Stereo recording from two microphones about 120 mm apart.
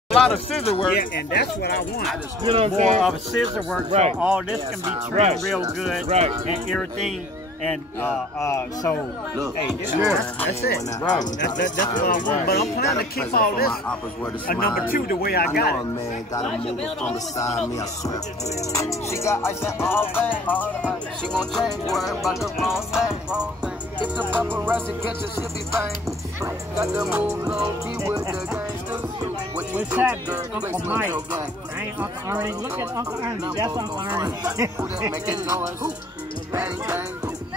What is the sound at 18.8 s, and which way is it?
Music, 25° left (ahead or behind).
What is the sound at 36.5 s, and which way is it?
Music, 15° right (ahead or behind).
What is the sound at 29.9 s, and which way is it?
Music, 10° right (ahead or behind).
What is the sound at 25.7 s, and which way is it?
Speech, 25° right (ahead or behind).